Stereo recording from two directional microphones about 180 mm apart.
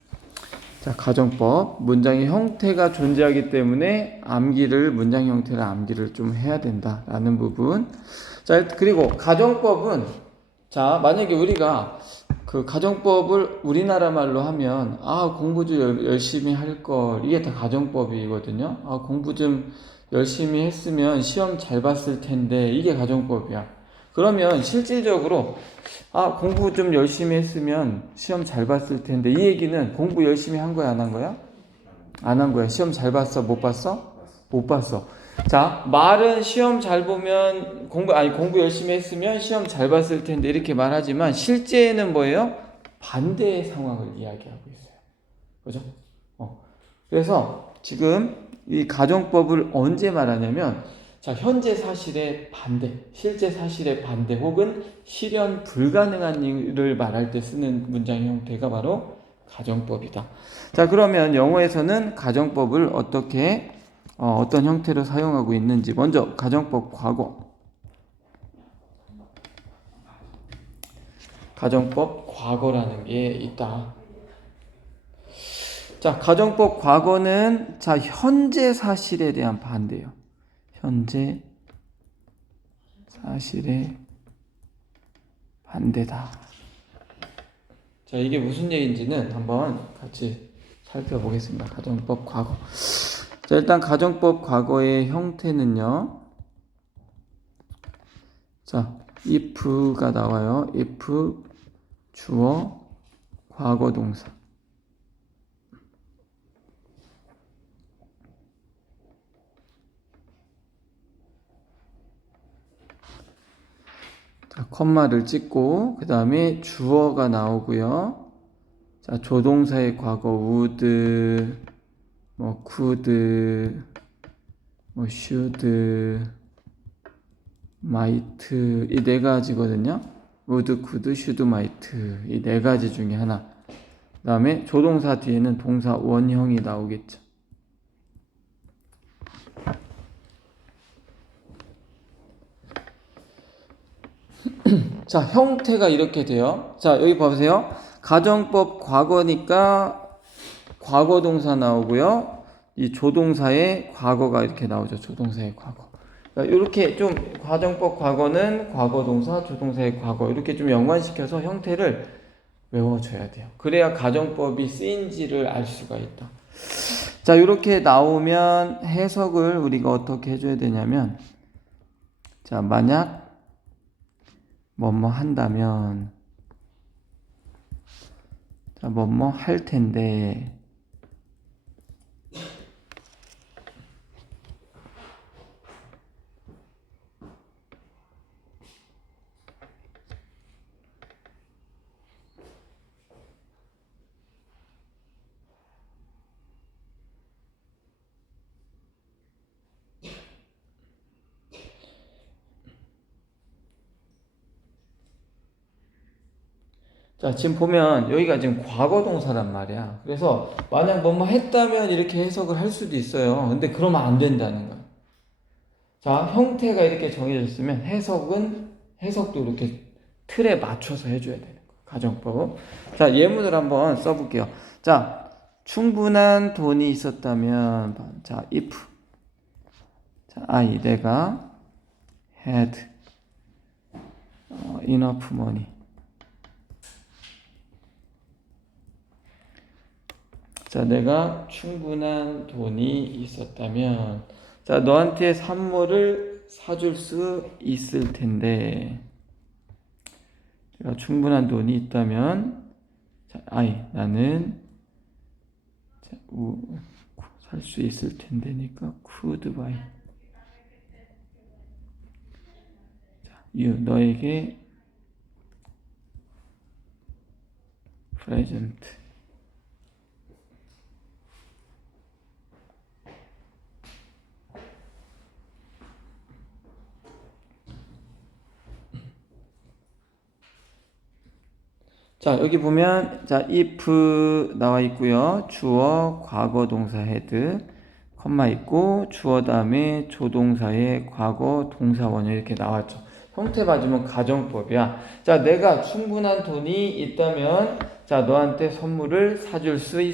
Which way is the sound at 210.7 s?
35° left (ahead or behind).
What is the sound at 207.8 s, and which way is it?
Speech, centre (ahead or behind).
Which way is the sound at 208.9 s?
20° left (ahead or behind).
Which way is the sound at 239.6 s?
15° right (ahead or behind).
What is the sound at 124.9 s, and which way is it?
Speech, 15° right (ahead or behind).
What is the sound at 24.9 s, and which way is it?
A man's voice, 10° right (ahead or behind).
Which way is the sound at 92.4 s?
25° right (ahead or behind).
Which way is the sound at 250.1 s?
10° right (ahead or behind).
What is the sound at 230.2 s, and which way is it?
Speech, 15° right (ahead or behind).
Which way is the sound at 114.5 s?
20° right (ahead or behind).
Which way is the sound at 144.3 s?
25° right (ahead or behind).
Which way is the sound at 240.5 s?
15° right (ahead or behind).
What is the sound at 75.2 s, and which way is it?
Speech, 30° right (ahead or behind).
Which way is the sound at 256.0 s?
10° right (ahead or behind).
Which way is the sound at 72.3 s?
35° right (ahead or behind).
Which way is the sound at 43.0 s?
15° right (ahead or behind).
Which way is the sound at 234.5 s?
10° right (ahead or behind).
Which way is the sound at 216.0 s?
30° left (ahead or behind).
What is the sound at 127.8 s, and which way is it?
Speech, 20° right (ahead or behind).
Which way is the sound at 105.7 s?
15° right (ahead or behind).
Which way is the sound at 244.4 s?
15° right (ahead or behind).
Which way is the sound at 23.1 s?
25° right (ahead or behind).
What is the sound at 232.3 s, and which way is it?
Speech, 15° right (ahead or behind).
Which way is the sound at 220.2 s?
5° right (ahead or behind).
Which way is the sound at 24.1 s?
25° right (ahead or behind).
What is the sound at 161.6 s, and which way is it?
Speech, 15° right (ahead or behind).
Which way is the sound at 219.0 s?
35° left (ahead or behind).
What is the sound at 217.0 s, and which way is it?
A man's voice, 15° left (ahead or behind).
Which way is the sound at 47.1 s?
20° right (ahead or behind).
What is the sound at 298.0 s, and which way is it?
Speech, 5° right (ahead or behind).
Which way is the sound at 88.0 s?
35° right (ahead or behind).